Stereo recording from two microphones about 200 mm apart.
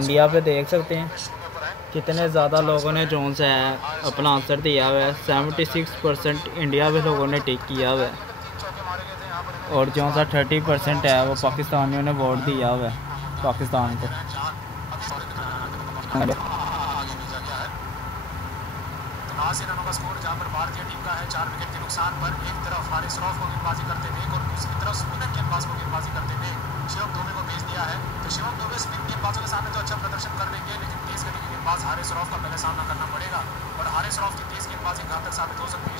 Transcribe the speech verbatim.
India पे देख सकते हैं कितने ज़्यादा लोगों ने जो सा है अपना आंसर दिया हुआ है। सेवेंटी सिक्स परसेंट इंडिया में लोगों ने टिक किया हुआ है और जो सा थर्टी परसेंट है वो पाकिस्तानियों ने वोट दिया हुआ है पाकिस्तान को। जहाँ पर भारतीय टीम का है चार विकेट के नुकसान पर एक तरफ हारिस रऊफ को गेंदबाजी करते देख और दूसरी तरफ स्पिनर गेंदबाज को गेंदबाजी करते देख शिवम दुबे को भेज दिया है। तो शिवम दुबे स्पिन गेंदबाजों के सामने तो अच्छा प्रदर्शन कर देंगे, लेकिन तेज गति के गेंदबाज हारिस रऊफ का पहले सामना करना पड़ेगा और हारिस रऊफ की तेज गेंदबाजी कहाँ तक साबित हो सकती है।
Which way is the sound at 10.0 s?
15° right (ahead or behind).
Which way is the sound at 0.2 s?
5° right (ahead or behind).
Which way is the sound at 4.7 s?
25° right (ahead or behind).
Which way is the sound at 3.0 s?
30° right (ahead or behind).